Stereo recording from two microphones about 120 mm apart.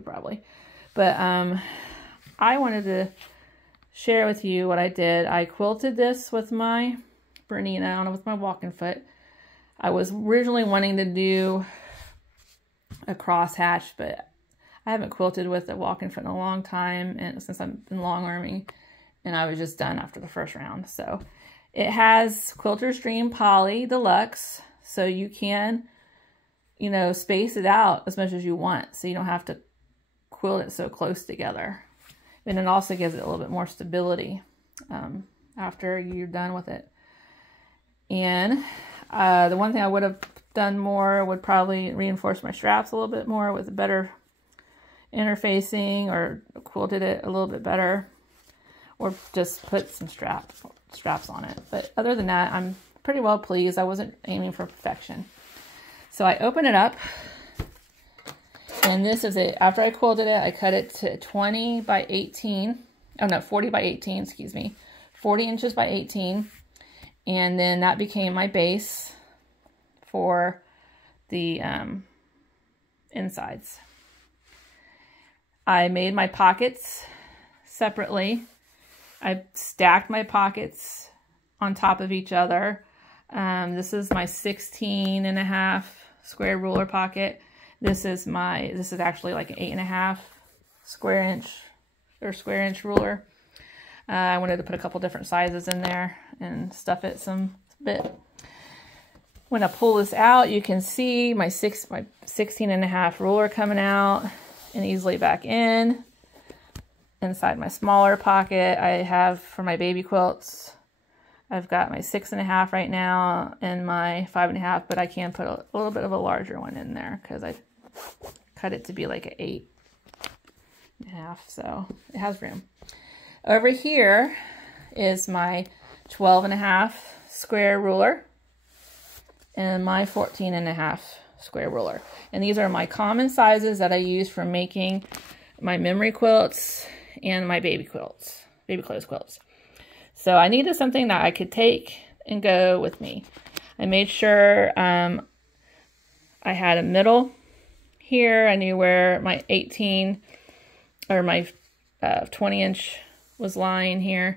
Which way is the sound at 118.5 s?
5° right (ahead or behind).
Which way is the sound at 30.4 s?
20° right (ahead or behind).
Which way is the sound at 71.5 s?
10° right (ahead or behind).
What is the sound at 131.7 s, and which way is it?
Speech, 25° right (ahead or behind).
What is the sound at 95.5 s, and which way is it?
Speech, 5° right (ahead or behind).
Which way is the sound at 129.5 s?
30° right (ahead or behind).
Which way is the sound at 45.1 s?
30° right (ahead or behind).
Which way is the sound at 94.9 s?
30° right (ahead or behind).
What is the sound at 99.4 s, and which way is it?
Speech, 10° left (ahead or behind).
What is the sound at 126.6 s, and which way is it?
Speech, 15° right (ahead or behind).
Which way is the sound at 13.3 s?
30° right (ahead or behind).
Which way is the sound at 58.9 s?
40° right (ahead or behind).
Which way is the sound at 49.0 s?
40° right (ahead or behind).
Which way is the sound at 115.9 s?
10° left (ahead or behind).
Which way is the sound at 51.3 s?
30° right (ahead or behind).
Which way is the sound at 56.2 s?
25° right (ahead or behind).